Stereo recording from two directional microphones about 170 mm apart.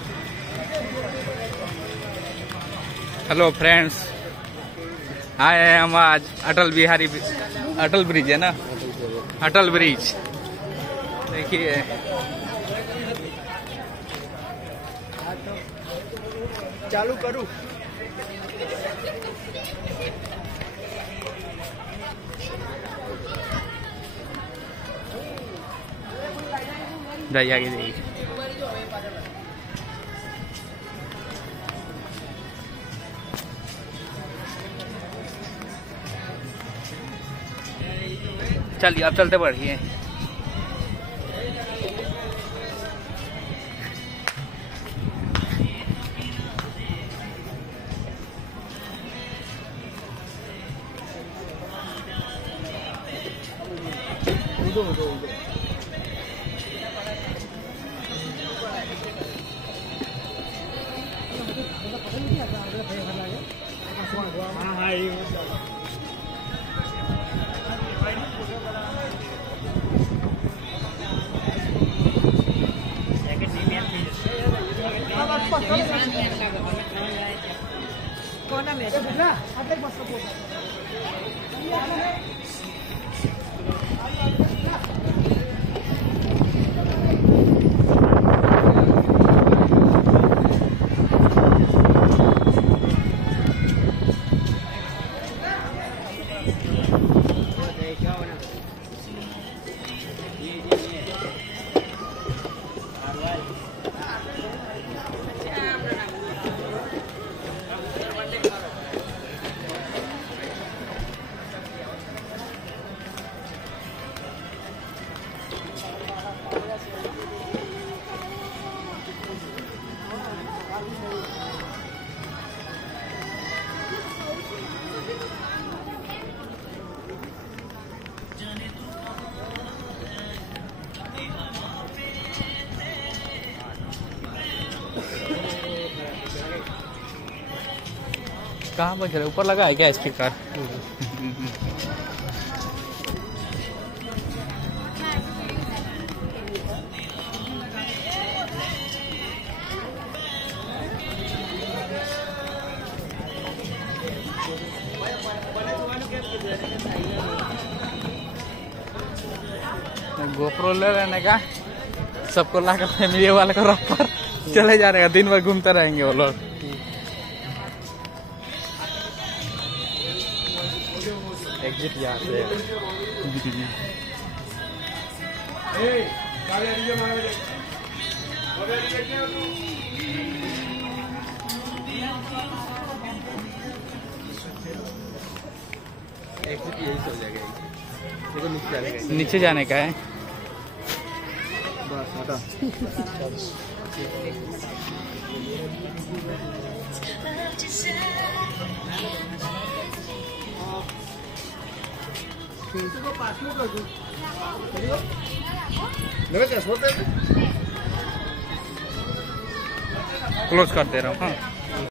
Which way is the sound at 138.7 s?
25° left (ahead or behind).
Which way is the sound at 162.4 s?
Centre (ahead or behind).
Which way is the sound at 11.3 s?
Centre (ahead or behind).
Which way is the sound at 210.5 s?
10° left (ahead or behind).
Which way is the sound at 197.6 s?
55° left (ahead or behind).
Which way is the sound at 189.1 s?
5° left (ahead or behind).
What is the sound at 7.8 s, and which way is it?
Speech, 5° right (ahead or behind).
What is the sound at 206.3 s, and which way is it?
Music, 65° left (ahead or behind).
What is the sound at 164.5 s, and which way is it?
A man's voice, 15° left (ahead or behind).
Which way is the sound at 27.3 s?
10° left (ahead or behind).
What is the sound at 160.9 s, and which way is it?
A man's voice, 30° left (ahead or behind).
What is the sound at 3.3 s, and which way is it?
A man's voice, centre (ahead or behind).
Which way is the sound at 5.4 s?
5° left (ahead or behind).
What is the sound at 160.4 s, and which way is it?
Run, 35° left (ahead or behind).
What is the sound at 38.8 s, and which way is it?
Speech, 5° left (ahead or behind).